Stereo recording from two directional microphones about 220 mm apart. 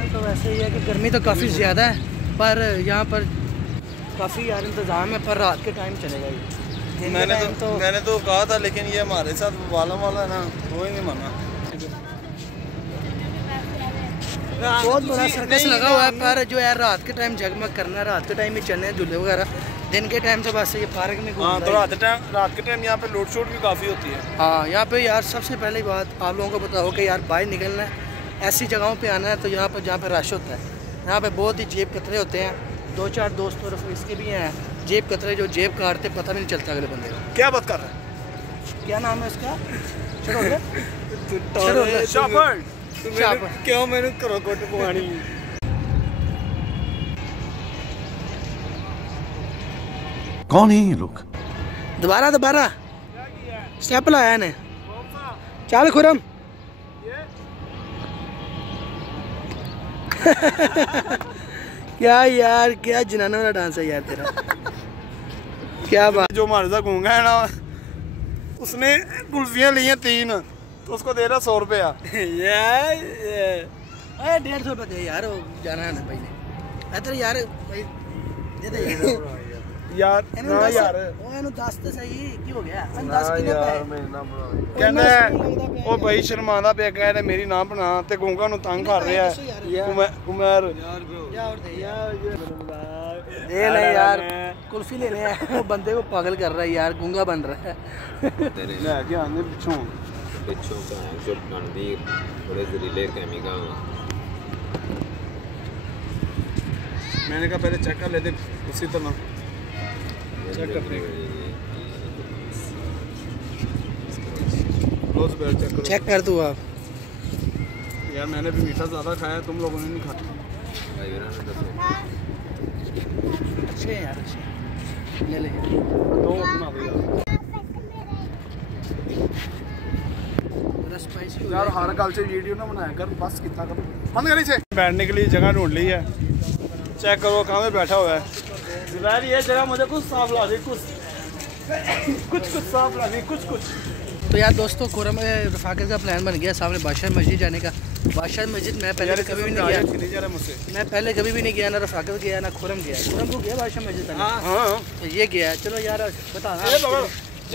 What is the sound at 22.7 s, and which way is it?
Speech, 10° right (ahead or behind).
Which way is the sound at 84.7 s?
40° left (ahead or behind).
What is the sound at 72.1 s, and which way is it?
Speech, 5° right (ahead or behind).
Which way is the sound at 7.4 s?
10° right (ahead or behind).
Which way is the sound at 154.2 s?
10° right (ahead or behind).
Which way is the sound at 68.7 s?
15° left (ahead or behind).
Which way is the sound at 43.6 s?
10° right (ahead or behind).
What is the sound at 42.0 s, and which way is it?
Speech, 10° right (ahead or behind).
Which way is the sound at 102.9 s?
30° right (ahead or behind).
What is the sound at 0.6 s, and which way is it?
Speech, 5° left (ahead or behind).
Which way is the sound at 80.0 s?
40° left (ahead or behind).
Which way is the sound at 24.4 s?
5° left (ahead or behind).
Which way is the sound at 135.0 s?
Centre (ahead or behind).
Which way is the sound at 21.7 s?
10° right (ahead or behind).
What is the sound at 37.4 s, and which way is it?
Speech, 20° right (ahead or behind).